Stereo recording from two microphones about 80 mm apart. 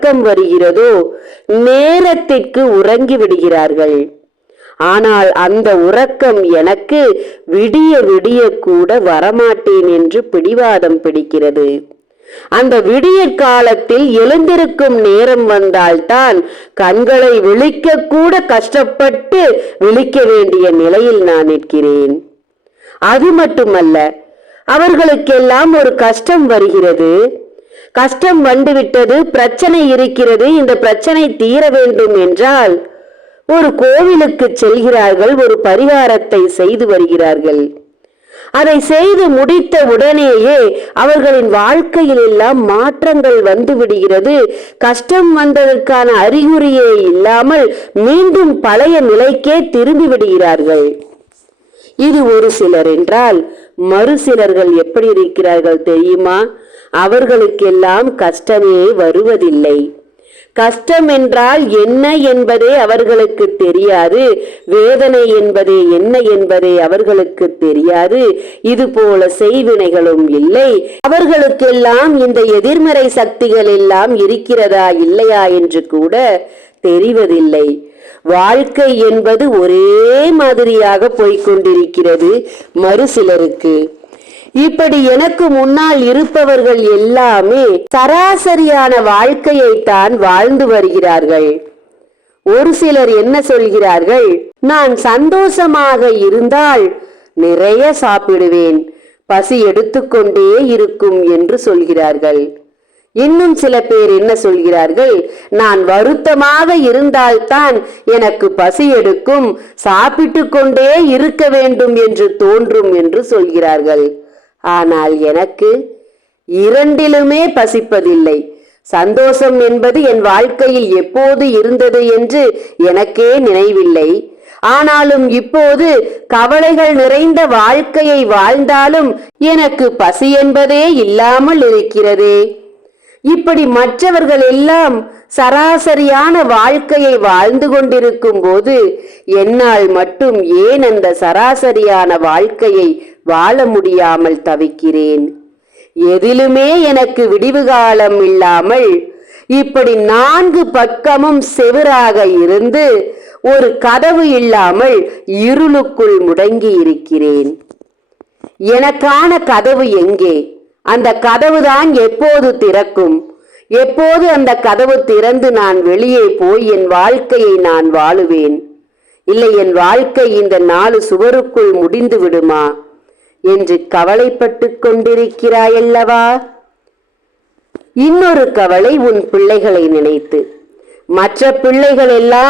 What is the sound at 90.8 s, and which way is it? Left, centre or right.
A man's voice, right.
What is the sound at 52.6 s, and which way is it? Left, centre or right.
A man's voice, right.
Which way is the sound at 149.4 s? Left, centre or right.
Right.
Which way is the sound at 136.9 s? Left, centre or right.
Right.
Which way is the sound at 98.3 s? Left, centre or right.
Right.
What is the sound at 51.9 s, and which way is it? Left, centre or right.
Speech, right.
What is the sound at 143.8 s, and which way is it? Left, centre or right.
A man's voice, right.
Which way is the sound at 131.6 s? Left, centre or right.
Right.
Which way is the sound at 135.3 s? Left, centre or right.
Right.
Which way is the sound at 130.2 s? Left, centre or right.
Right.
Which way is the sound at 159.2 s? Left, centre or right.
Right.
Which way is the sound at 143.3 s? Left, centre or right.
Centre.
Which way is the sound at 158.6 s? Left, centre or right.
Right.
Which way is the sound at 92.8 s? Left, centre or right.
Right.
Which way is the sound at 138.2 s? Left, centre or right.
Right.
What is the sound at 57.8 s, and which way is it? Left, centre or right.
A man's voice, centre.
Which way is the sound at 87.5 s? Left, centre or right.
Right.